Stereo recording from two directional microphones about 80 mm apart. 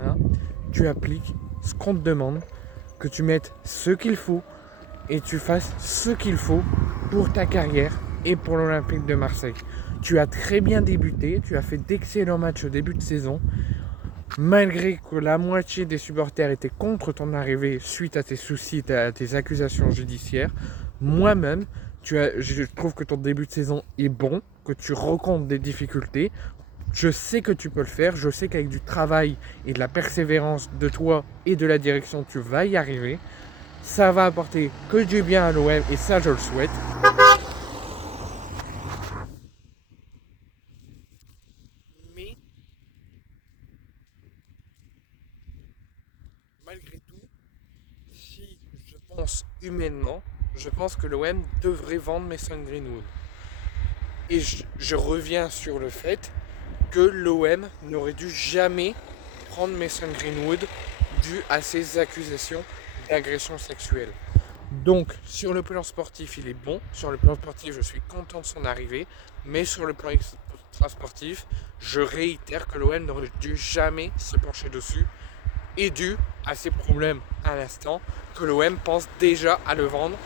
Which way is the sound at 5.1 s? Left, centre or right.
Left.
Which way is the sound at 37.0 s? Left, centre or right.
Right.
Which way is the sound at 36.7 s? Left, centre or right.
Right.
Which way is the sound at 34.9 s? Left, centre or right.
Centre.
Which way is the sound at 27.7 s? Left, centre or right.
Left.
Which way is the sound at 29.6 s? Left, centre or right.
Left.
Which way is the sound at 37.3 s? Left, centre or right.
Right.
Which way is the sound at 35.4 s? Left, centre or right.
Left.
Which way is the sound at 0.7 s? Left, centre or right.
Left.